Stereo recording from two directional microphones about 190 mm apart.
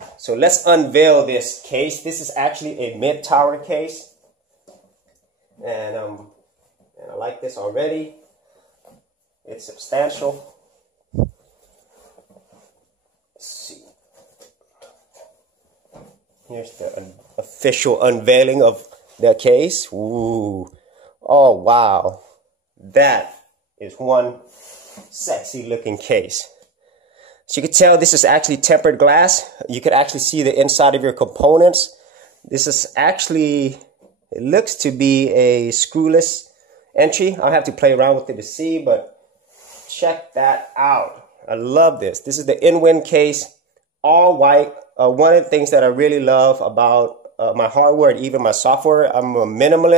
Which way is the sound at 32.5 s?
55° right (ahead or behind).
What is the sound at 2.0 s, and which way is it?
Speech, 35° right (ahead or behind).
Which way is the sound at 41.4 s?
55° right (ahead or behind).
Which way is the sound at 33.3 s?
55° right (ahead or behind).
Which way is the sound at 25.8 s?
55° right (ahead or behind).